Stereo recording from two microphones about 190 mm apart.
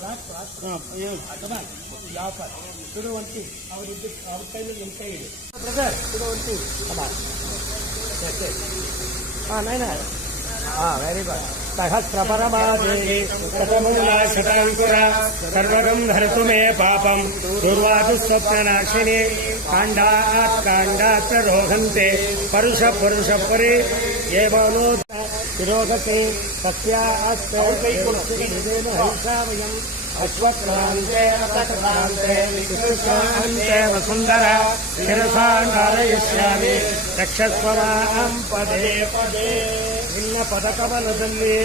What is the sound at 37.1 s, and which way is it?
Speech, 5° right (ahead or behind).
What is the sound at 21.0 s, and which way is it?
Speech, 50° right (ahead or behind).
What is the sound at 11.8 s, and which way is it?
Speech, 20° right (ahead or behind).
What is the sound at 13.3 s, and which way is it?
Speech, 45° right (ahead or behind).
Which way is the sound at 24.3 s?
40° right (ahead or behind).